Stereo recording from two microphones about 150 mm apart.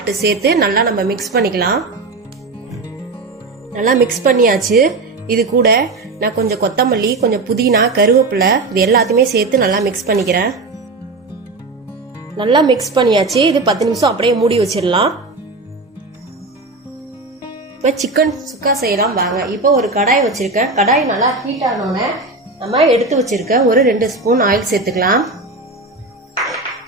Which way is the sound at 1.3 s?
90° right.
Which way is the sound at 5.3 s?
90° right.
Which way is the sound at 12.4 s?
30° right (ahead or behind).